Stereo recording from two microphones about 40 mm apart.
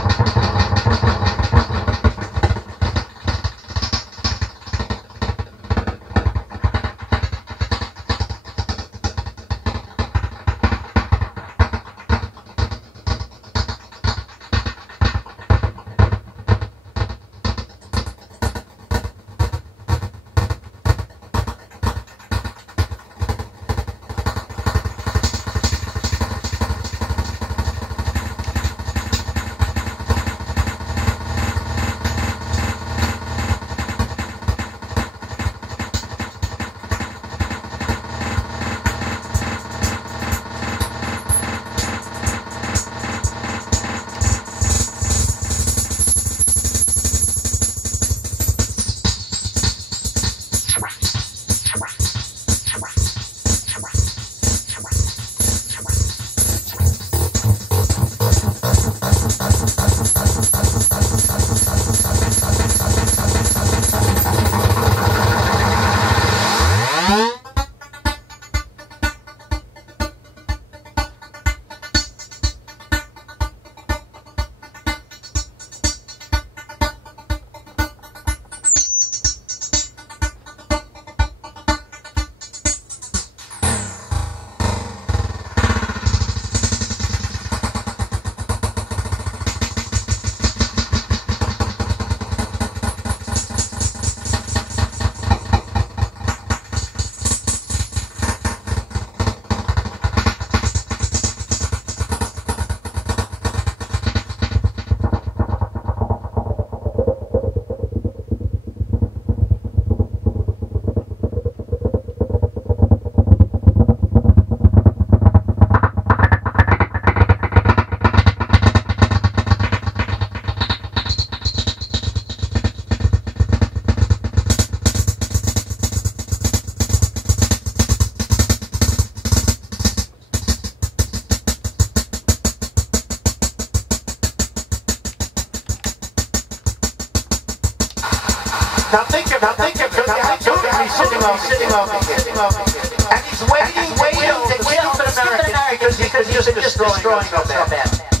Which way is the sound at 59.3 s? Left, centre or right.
Centre.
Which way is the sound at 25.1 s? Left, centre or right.
Right.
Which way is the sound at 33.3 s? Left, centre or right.
Centre.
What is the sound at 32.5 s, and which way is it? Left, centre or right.
Vehicle, centre.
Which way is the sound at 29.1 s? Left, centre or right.
Left.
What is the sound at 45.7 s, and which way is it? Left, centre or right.
Music, centre.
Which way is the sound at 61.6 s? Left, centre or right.
Centre.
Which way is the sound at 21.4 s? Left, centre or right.
Centre.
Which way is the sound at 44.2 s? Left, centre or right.
Centre.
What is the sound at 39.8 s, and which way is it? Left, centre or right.
Music, centre.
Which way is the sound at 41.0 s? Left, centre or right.
Centre.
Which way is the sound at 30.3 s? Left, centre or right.
Centre.